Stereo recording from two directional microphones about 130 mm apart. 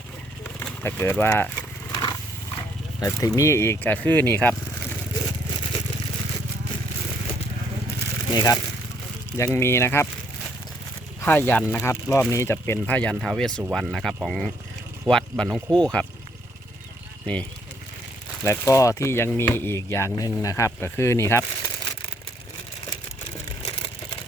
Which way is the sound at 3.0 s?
25° left (ahead or behind).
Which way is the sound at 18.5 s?
25° left (ahead or behind).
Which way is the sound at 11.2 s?
15° left (ahead or behind).